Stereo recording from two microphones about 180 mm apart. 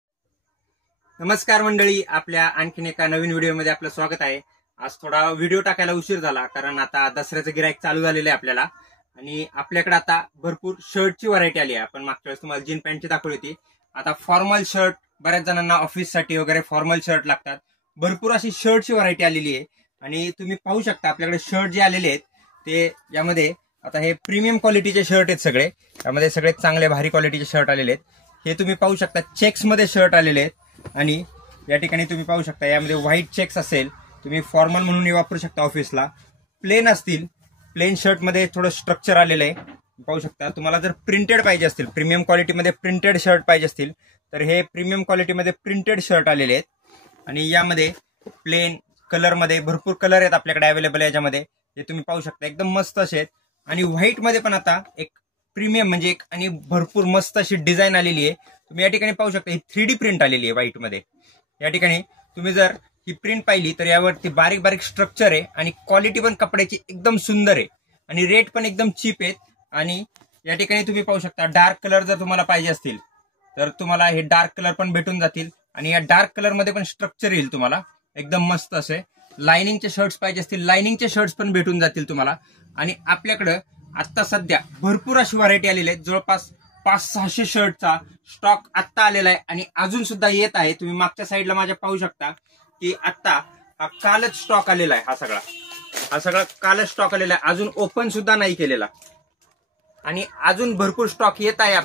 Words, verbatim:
नमस्कार मंडळी, आपल्या आणखीन एका नवीन व्हिडिओमध्ये आपलं स्वागत आहे। आज थोडा व्हिडिओ टाकायला उशीर झाला कारण आता दसऱ्याचं गिराईक चालू झालेलं आहे आपल्याला आणि आपल्याकडे आता भरपूर शर्टची व्हरायटी आली आहे। आपण मागच्या वेळेस तुम्हाला जीन पॅन्टची दाखवली होती, आता फॉर्मल शर्ट, बऱ्याच जणांना ऑफिससाठी वगैरे फॉर्मल शर्ट लागतात, भरपूर अशी शर्टची व्हरायटी आलेली आहे। आणि तुम्ही पाहू शकता आपल्याकडे शर्ट जे आलेले आहेत ते यामध्ये आता हे प्रीमियम क्वालिटीचे शर्ट आहेत सगळे, यामध्ये सगळे चांगले भारी क्वालिटीचे शर्ट आलेले आहेत। हे तुम्ही पाहू शकता चेक्स मध्ये शर्ट आलेले आहेत आणि या ठिकाणी तुम्ही पाहू शकता यामध्ये व्हाईट चेक्स असेल, तुम्ही फॉर्मल म्हणून वापरू शकता ऑफिसला। प्लेन असतील, प्लेन शर्ट मध्ये थोडं स्ट्रक्चर आलेलं आहे, पाहू शकता। तुम्हाला जर प्रिंटेड पाहिजे असतील, प्रीमियम क्वालिटीमध्ये प्रिंटेड शर्ट पाहिजे असतील तर हे प्रीमियम क्वालिटीमध्ये प्रिंटेड शर्ट आलेले आहेत। आणि यामध्ये प्लेन कलर मध्ये भरपूर कलर आहेत आपल्याकडे अवेलेबल आहे, याच्यामध्ये हे तुम्ही पाहू शकता एकदम मस्त असे आहेत। आणि व्हाईट मध्ये पण आता एक प्रीमियम म्हणजे एक आणि भरपूर मस्त अशी डिझाईन आलेली आहे। तुम्ही या ठिकाणी पाहू शकता ही थ्री डी प्रिंट आलेली आहे व्हाईट मध्ये। या ठिकाणी तुम्ही जर ही प्रिंट पाहिली तर यावरती बारीक बारीक स्ट्रक्चर आहे आणि क्वालिटी पण कपड्याची एकदम सुंदर आहे आणि रेट पण एकदम चीप आहेत। आणि या ठिकाणी तुम्ही पाहू शकता डार्क कलर जर तुम्हाला पाहिजे असतील तर तुम्हाला हे डार्क कलर पण भेटून जातील आणि या डार्क कलर मध्ये पण स्ट्रक्चर येईल तुम्हाला एकदम मस्त असे। लाइनिंगचे शर्ट्स पाहिजे असतील, लाइनिंगचे शर्ट्स पण भेटून जातील तुम्हाला। आणि आपल्याकडे आता सध्या भरपूर अशी व्हरायटी आलेली आहे, जवळपास पाच सहाशे शर्टचा स्टॉक आत्ता आलेला आहे आणि अजून सुद्धा येत आहे। तुम्ही मागच्या साईडला माझ्या पाहू शकता की आत्ता हा कालच स्टॉक आलेला आहे, हा सगळा हा सगळा कालच स्टॉक आलेला आहे, अजून ओपन सुद्धा नाही केलेला आणि अजून भरपूर स्टॉक येत आहे।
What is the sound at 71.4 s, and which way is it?
A man's voice, 45° left (ahead or behind).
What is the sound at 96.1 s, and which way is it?
Speech, 5° left (ahead or behind).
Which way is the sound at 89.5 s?
25° left (ahead or behind).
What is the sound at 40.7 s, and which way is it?
Speech, 60° left (ahead or behind).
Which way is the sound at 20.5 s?
55° left (ahead or behind).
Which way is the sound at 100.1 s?
10° right (ahead or behind).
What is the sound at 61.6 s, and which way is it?
A man's voice, 70° left (ahead or behind).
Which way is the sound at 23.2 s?
45° left (ahead or behind).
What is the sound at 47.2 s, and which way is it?
Speech, 65° left (ahead or behind).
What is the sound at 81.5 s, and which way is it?
Speech, 75° left (ahead or behind).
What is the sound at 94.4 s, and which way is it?
Speech, 30° left (ahead or behind).